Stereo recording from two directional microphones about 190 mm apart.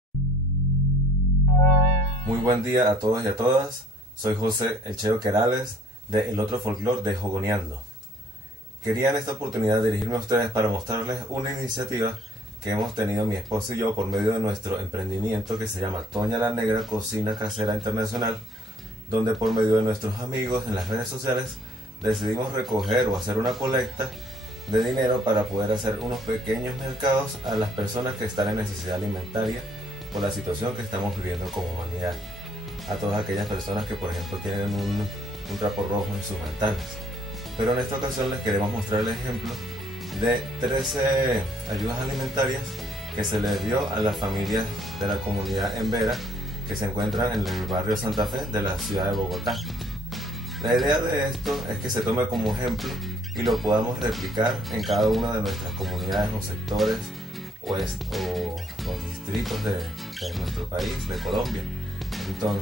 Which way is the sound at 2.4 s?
20° right (ahead or behind).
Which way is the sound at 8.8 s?
20° right (ahead or behind).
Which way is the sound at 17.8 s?
20° right (ahead or behind).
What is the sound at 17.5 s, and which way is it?
A man's voice, centre (ahead or behind).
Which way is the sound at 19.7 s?
25° right (ahead or behind).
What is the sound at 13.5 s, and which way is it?
Speech, 20° right (ahead or behind).